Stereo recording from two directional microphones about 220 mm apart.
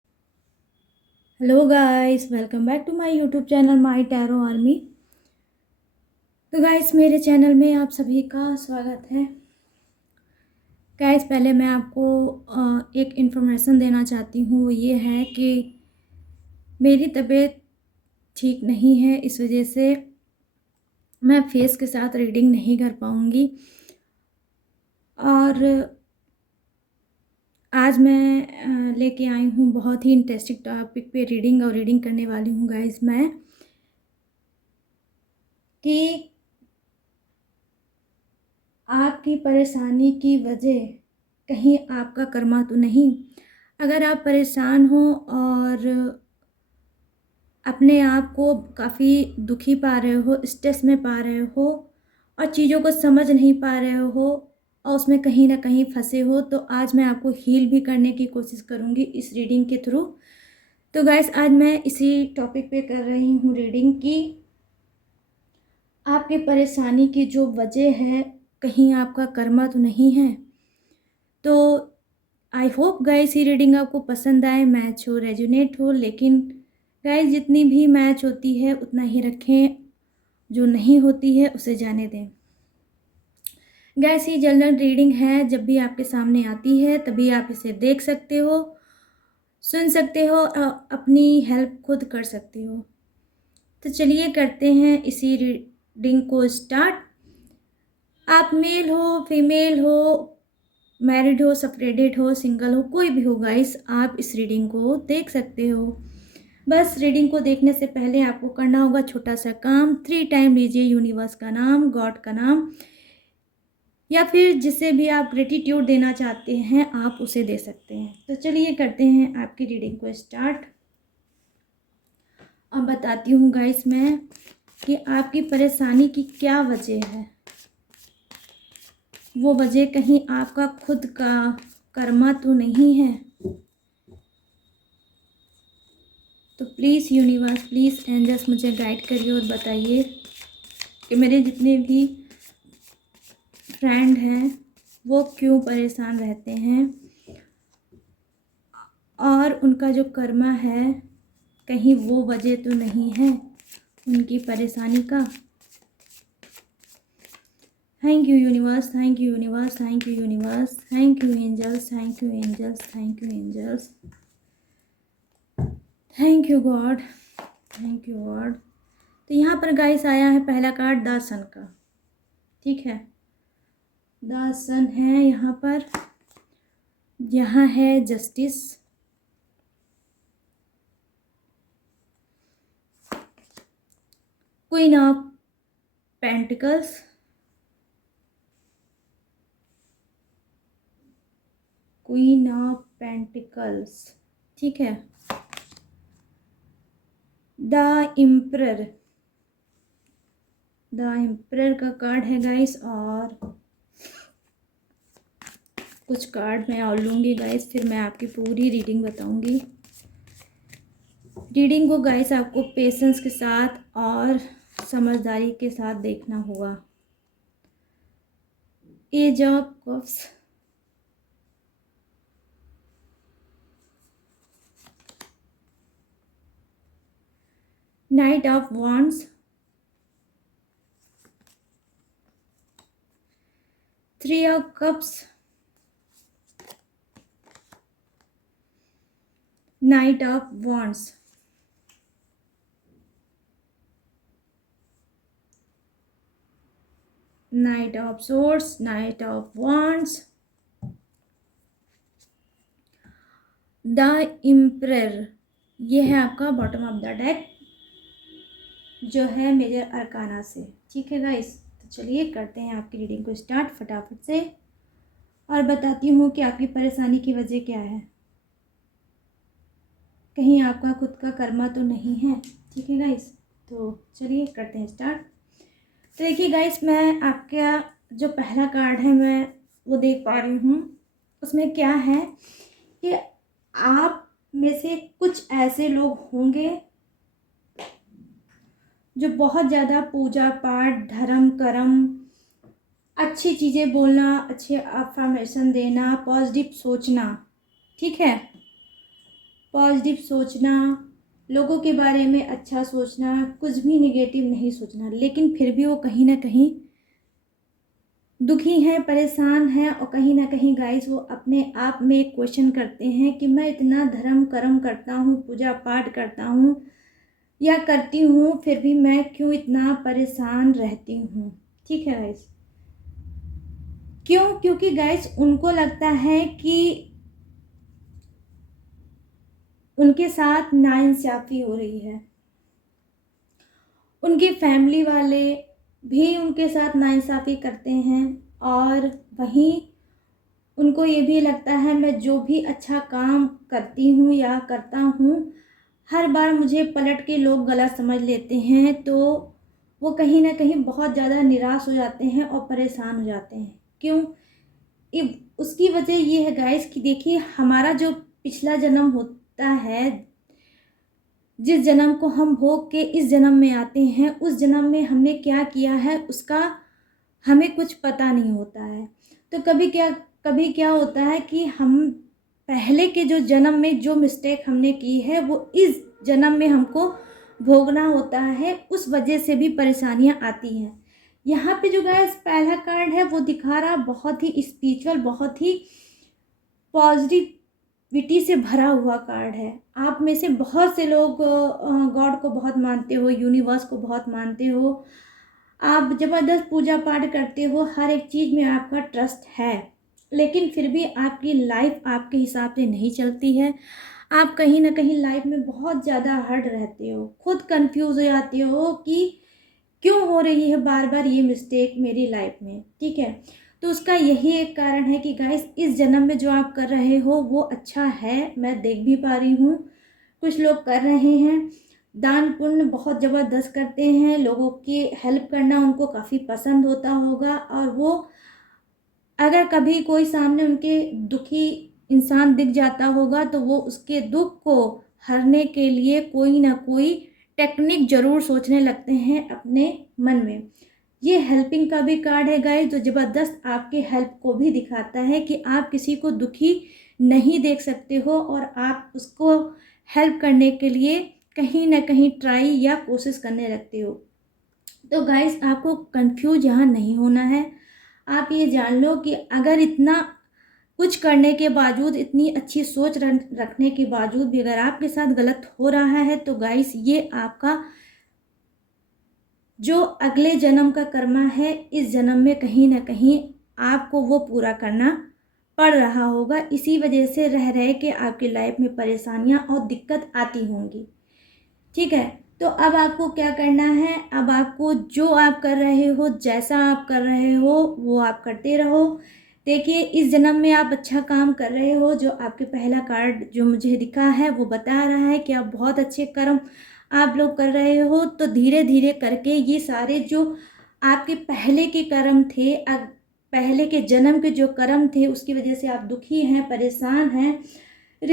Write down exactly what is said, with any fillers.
Hello guys, welcome back to my YouTube channel My Tarot Army। तो guys मेरे channel में आप सभी का स्वागत है। गाइस पहले मैं आपको एक इन्फॉर्मेशन देना चाहती हूँ, वो ये है कि मेरी तबीयत ठीक नहीं है, इस वजह से मैं फेस के साथ रीडिंग नहीं कर पाऊँगी। और आज मैं लेके आई हूँ बहुत ही इंटरेस्टिंग टॉपिक पे रीडिंग और रीडिंग करने वाली हूँ गाइस मैं कि आपकी परेशानी की वजह कहीं आपका कर्मा तो नहीं। अगर आप परेशान हो और अपने आप को काफ़ी दुखी पा रहे हो, स्ट्रेस में पा रहे हो और चीज़ों को समझ नहीं पा रहे हो और उसमें कहीं ना कहीं फंसे हो, तो आज मैं आपको हील भी करने की कोशिश करूँगी इस रीडिंग के थ्रू। तो गाइस आज मैं इसी टॉपिक पे कर रही हूँ रीडिंग की आपके परेशानी की जो वजह है कहीं आपका कर्मा तो नहीं है। तो आई होप गाइस ये रीडिंग आपको पसंद आए, मैच हो, रेजोनेट हो। लेकिन गाइस जितनी भी मैच होती है उतना ही रखें, जो नहीं होती है उसे जाने दें। गैस ये जनरल रीडिंग है, जब भी आपके सामने आती है तभी आप इसे देख सकते हो, सुन सकते हो और अपनी हेल्प खुद कर सकते हो। तो चलिए करते हैं इसी रीडिंग को स्टार्ट। आप मेल हो, फीमेल हो, मैरिड हो, सेपरेटेड हो, सिंगल हो, कोई भी हो गाइस, आप इस रीडिंग को देख सकते हो। बस रीडिंग को देखने से पहले आपको करना होगा छोटा सा काम। थ्री टाइम लीजिए यूनिवर्स का नाम, गॉड का नाम, या फिर जिसे भी आप ग्रेटिट्यूड देना चाहते हैं आप उसे दे सकते हैं। तो चलिए करते हैं आपकी रीडिंग को स्टार्ट। अब बताती हूँ गाइस मैं कि आपकी परेशानी की क्या वजह है। वो वजह कहीं आपका खुद का कर्मा तो नहीं है। तो प्लीज़ यूनिवर्स, प्लीज़ एंजल्स मुझे गाइड करिए और बताइए कि मेरे जितने भी फ्रेंड हैं वो क्यों परेशान रहते हैं और उनका जो कर्मा है कहीं वो वजह तो नहीं है उनकी परेशानी का। Thank you universe, thank you universe, thank you universe, thank you angels, thank you angels, thank you angels, thank you God, thank you God. तो यहाँ पर गाइस आया है पहला कार्ड द सन का, ठीक है। द सन है यहाँ पर, यहाँ है justice, queen of pentacles, queen of pentacles, ठीक है। द एम्परर, द एम्परर का कार्ड है गाइस। और कुछ कार्ड मैं और लूँगी गाइस, फिर मैं आपकी पूरी रीडिंग बताऊँगी। रीडिंग को गाइस आपको पेशेंस के साथ और समझदारी के साथ देखना होगा। As of cups, night of wands, three of cups, night of wands, night of swords, night of wands, the emperor. ये है आपका बॉटम ऑफ द डेक जो है मेजर अरकाना से, ठीक है गाइस। तो चलिए करते हैं आपकी रीडिंग को स्टार्ट फटाफट से और बताती हूँ कि आपकी परेशानी की वजह क्या है। कहीं आपका खुद का कर्मा तो नहीं है। ठीक है गाइस, तो चलिए करते हैं स्टार्ट। तो देखिए गाइस, मैं आपका जो पहला कार्ड है मैं वो देख पा रही हूँ। उसमें क्या है कि आप में से कुछ ऐसे लोग होंगे जो बहुत ज़्यादा पूजा पाठ, धर्म कर्म, अच्छी चीज़ें बोलना, अच्छे अफर्मेशन देना, पॉजिटिव सोचना, ठीक है, पॉजिटिव सोचना, लोगों के बारे में अच्छा सोचना, कुछ भी नेगेटिव नहीं सोचना, लेकिन फिर भी वो कहीं ना कहीं दुखी हैं, परेशान हैं और कहीं ना कहीं गाइस वो अपने आप में क्वेश्चन करते हैं कि मैं इतना धर्म कर्म करता हूँ, पूजा पाठ करता हूँ या करती हूँ, फिर भी मैं क्यों इतना परेशान रहती हूँ। ठीक है गाइस, क्यों? क्योंकि गाइस उनको लगता है कि उनके साथ नाइंसाफ़ी हो रही है, उनके फैमिली वाले भी उनके साथ नाइंसाफ़ी करते हैं और वहीं उनको ये भी लगता है मैं जो भी अच्छा काम करती हूँ या करता हूँ हर बार मुझे पलट के लोग गलत समझ लेते हैं, तो वो कहीं ना कहीं बहुत ज़्यादा निराश हो जाते हैं और परेशान हो जाते हैं। क्यों? उसकी वजह ये है गाइस कि देखिए हमारा जो पिछला जन्म होता है, जिस जन्म को हम भोग के इस जन्म में आते हैं, उस जन्म में हमने क्या किया है उसका हमें कुछ पता नहीं होता है। तो कभी क्या कभी क्या होता है कि हम पहले के जो जन्म में जो मिस्टेक हमने की है वो इस जन्म में हमको भोगना होता है, उस वजह से भी परेशानियां आती हैं। यहाँ पे जो गाइस पहला कार्ड है वो दिखा रहा बहुत ही स्पिरिचुअल, बहुत ही पॉजिटिविटी से भरा हुआ कार्ड है। आप में से बहुत से लोग गॉड को बहुत मानते हो, यूनिवर्स को बहुत मानते हो, आप ज़बरदस्त पूजा पाठ करते हो, हर एक चीज़ में आपका ट्रस्ट है, लेकिन फिर भी आपकी लाइफ आपके हिसाब से नहीं चलती है। आप कहीं ना कहीं लाइफ में बहुत ज़्यादा हर्ट रहते हो, खुद कंफ्यूज हो जाते हो कि क्यों हो रही है बार बार ये मिस्टेक मेरी लाइफ में। ठीक है, तो उसका यही एक कारण है कि गाइस इस जन्म में जो आप कर रहे हो वो अच्छा है, मैं देख भी पा रही हूँ कुछ लोग कर रहे हैं, दान पुण्य बहुत ज़बरदस्त करते हैं, लोगों की हेल्प करना उनको काफ़ी पसंद होता होगा, और वो अगर कभी कोई सामने उनके दुखी इंसान दिख जाता होगा तो वो उसके दुख को हरने के लिए कोई ना कोई टेक्निक ज़रूर सोचने लगते हैं अपने मन में। ये हेल्पिंग का भी कार्ड है गाइस, जो ज़बरदस्त आपके हेल्प को भी दिखाता है कि आप किसी को दुखी नहीं देख सकते हो और आप उसको हेल्प करने के लिए कहीं ना कहीं ट्राई या कोशिश करने लगते हो। तो गाइस आपको कंफ्यूज यहाँ नहीं होना है। आप ये जान लो कि अगर इतना कुछ करने के बावजूद, इतनी अच्छी सोच रखने के बावजूद भी अगर आपके साथ गलत हो रहा है तो गाइस ये आपका जो अगले जन्म का कर्मा है, इस जन्म में कहीं ना कहीं आपको वो पूरा करना पड़ रहा होगा। इसी वजह से रह रहे के आपकी लाइफ में परेशानियां और दिक्कत आती होंगी। ठीक है, तो अब आपको क्या करना है, अब आपको जो आप कर रहे हो, जैसा आप कर रहे हो वो आप करते रहो। देखिए इस जन्म में आप अच्छा काम कर रहे हो, जो आपके पहला कार्ड जो मुझे दिखा है वो बता रहा है कि आप बहुत अच्छे कर्म आप लोग कर रहे हो। तो धीरे धीरे करके ये सारे जो आपके पहले के कर्म थे, अब पहले के जन्म के जो कर्म थे उसकी वजह से आप दुखी हैं, परेशान हैं,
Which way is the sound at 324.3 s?
40° right (ahead or behind).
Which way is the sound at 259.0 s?
45° right (ahead or behind).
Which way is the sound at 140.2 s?
10° right (ahead or behind).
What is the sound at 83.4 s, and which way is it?
Speech, 45° right (ahead or behind).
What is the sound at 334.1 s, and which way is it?
Speech, 40° right (ahead or behind).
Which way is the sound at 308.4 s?
45° right (ahead or behind).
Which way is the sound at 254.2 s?
50° right (ahead or behind).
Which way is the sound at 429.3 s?
45° right (ahead or behind).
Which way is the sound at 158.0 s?
50° right (ahead or behind).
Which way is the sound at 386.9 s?
40° right (ahead or behind).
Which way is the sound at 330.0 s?
40° right (ahead or behind).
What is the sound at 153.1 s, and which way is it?
Shuffling cards, 5° right (ahead or behind).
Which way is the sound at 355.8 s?
40° right (ahead or behind).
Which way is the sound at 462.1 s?
45° right (ahead or behind).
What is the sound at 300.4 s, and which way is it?
A woman's voice, 40° right (ahead or behind).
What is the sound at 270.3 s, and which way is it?
Speech, 45° right (ahead or behind).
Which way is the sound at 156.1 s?
5° right (ahead or behind).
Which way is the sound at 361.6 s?
45° right (ahead or behind).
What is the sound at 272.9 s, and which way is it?
A woman's voice, 40° right (ahead or behind).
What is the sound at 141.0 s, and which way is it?
A woman's voice, 50° right (ahead or behind).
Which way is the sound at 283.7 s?
35° right (ahead or behind).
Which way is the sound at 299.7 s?
40° right (ahead or behind).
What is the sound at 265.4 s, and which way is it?
Speech, 45° right (ahead or behind).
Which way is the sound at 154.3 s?
50° right (ahead or behind).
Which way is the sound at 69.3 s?
45° right (ahead or behind).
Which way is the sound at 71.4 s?
45° right (ahead or behind).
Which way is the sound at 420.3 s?
40° right (ahead or behind).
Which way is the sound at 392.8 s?
40° right (ahead or behind).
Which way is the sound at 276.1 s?
45° right (ahead or behind).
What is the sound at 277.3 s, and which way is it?
Speech, 45° right (ahead or behind).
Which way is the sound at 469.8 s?
45° right (ahead or behind).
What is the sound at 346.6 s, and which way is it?
A woman's voice, 40° right (ahead or behind).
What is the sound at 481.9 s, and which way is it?
A woman's voice, 40° right (ahead or behind).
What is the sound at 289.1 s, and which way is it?
Speech, 45° right (ahead or behind).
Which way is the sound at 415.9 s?
40° right (ahead or behind).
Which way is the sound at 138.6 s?
50° right (ahead or behind).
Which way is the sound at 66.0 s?
50° right (ahead or behind).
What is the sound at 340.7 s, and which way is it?
Speech, 40° right (ahead or behind).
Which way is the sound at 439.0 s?
45° right (ahead or behind).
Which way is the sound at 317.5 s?
40° right (ahead or behind).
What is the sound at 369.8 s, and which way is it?
A woman's voice, 45° right (ahead or behind).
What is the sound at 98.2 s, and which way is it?
A woman's voice, 45° right (ahead or behind).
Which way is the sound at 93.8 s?
50° right (ahead or behind).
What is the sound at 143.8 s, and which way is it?
A woman's voice, 50° right (ahead or behind).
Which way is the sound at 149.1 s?
50° right (ahead or behind).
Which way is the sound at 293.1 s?
40° right (ahead or behind).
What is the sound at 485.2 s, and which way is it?
A woman's voice, 45° right (ahead or behind).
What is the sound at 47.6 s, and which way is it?
A woman's voice, 50° right (ahead or behind).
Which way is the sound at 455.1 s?
40° right (ahead or behind).